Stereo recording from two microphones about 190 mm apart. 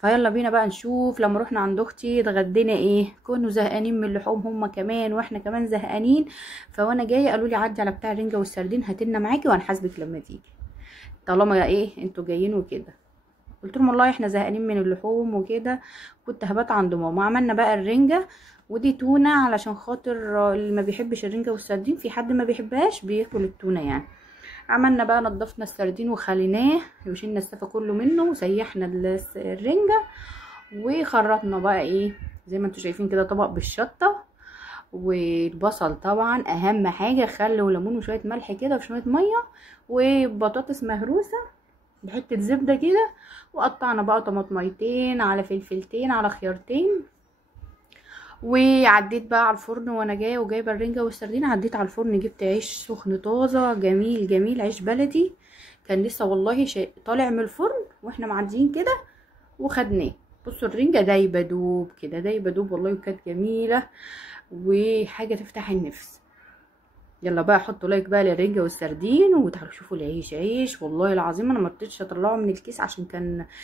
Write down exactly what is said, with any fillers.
فيلا بينا بقى نشوف لما رحنا عند اختي اتغدينا ايه. كانوا زهقانين من اللحوم هم كمان واحنا كمان زهقانين، فوانا جايه قالوا لي عدي على بتاع الرنجه والسردين هاتلنا معاكي وهنحاسبك لما تيجي طالما ايه انتوا جايين وكده. قلت لهم والله احنا زهقانين من اللحوم وكده، كنت هبات عند ماما. عملنا بقى الرنجه ودي تونه علشان خاطر اللي ما بيحبش الرنجه والسردين، في حد ما بيحبهاش بياكل التونه يعني. عملنا بقى نضفنا السردين وخليناه وشيلنا السفه كله منه وسيحنا الرنجه وخرطنا بقى ايه زي ما انتوا شايفين كده طبق بالشطه والبصل طبعا اهم حاجه، خل وليمون وشويه ملح كده وشويه ميه وبطاطس مهروسه بحته زبده كده، وقطعنا بقى طماطميتين على فلفلتين على خيارتين. وعديت بقى على الفرن وانا جايه وجايبه الرنجه والسردين، عديت على الفرن جبت عيش سخن طازه جميل جميل، عيش بلدي كان لسه والله شيء طالع من الفرن واحنا معديين كده وخدناه. بصوا الرنجه دايبه دوب كده دايبه دوب والله وكانت جميله وحاجه تفتح النفس. يلا بقى حطوا لايك بقى للرنجه والسردين وتعالوا شوفوا العيش. عيش والله العظيم انا ما رضيتش اطلعه من الكيس عشان كان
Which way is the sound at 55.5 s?
5° right (ahead or behind).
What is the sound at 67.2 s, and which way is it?
Speech, 10° right (ahead or behind).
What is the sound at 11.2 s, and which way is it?
A woman's voice, centre (ahead or behind).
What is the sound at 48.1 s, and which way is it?
A woman's voice, 5° right (ahead or behind).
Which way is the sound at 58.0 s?
15° right (ahead or behind).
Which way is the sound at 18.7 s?
Centre (ahead or behind).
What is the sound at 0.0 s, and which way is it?
Speech, centre (ahead or behind).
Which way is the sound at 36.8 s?
10° right (ahead or behind).